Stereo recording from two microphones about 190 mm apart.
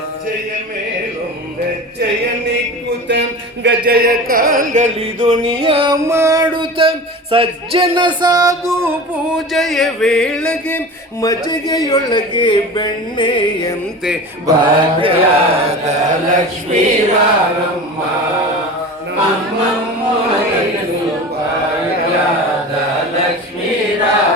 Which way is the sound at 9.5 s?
Centre (ahead or behind).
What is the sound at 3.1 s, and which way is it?
Music, 65° right (ahead or behind).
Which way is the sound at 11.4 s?
20° left (ahead or behind).